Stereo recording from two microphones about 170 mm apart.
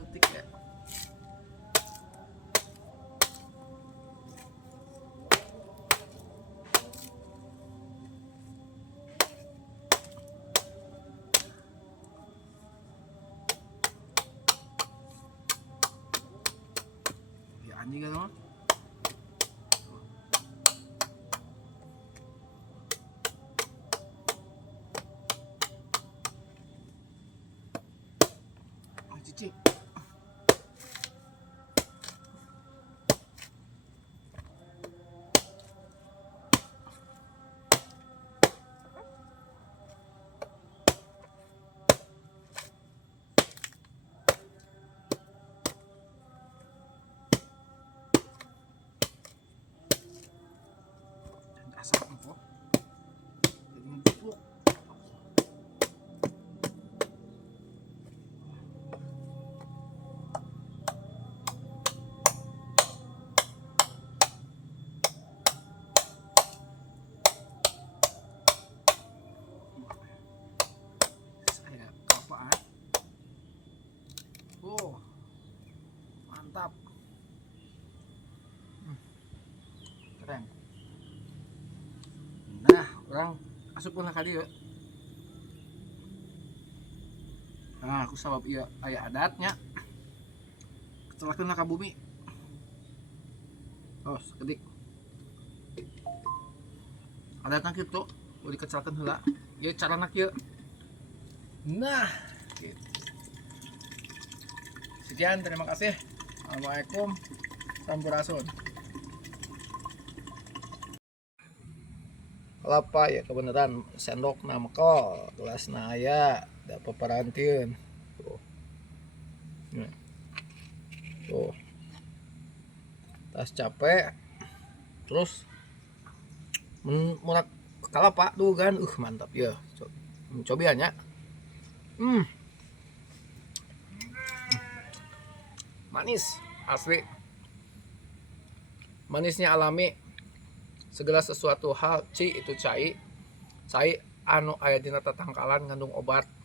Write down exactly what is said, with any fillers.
ஊற்றிக்க. يعني كده 맛있지? Asak ko. Yung pupuk. Saya kelapaan. Oh, mantap. Hmm. Keren. Nah, orang asup lah kali ya. Nah, aku sabab iya aya adatnya. Kecelahkeun ka bumi. Oh, sekedik. Adatna kitu, udah dikecelahkeun heula. Ieu carana kieu. Nah, gitu. Sekian, terima kasih. Assalamualaikum. Sampurasun. Kelapa ya kebenaran sendok na mekol gelas na aya da peperantieun tuh tuh tas capek terus murak kelapa tuh kan uh mantap ya cobiannya hmm manis asli manisnya alami segala sesuatu hal ci itu cai cai anu aya dina tatangkalan ngandung obat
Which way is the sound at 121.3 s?
35° left (ahead or behind).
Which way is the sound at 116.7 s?
30° left (ahead or behind).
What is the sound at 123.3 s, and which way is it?
Speech, 35° left (ahead or behind).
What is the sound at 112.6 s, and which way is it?
A man's voice, 25° left (ahead or behind).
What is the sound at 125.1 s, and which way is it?
A man's voice, 30° left (ahead or behind).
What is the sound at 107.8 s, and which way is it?
Speech, 15° right (ahead or behind).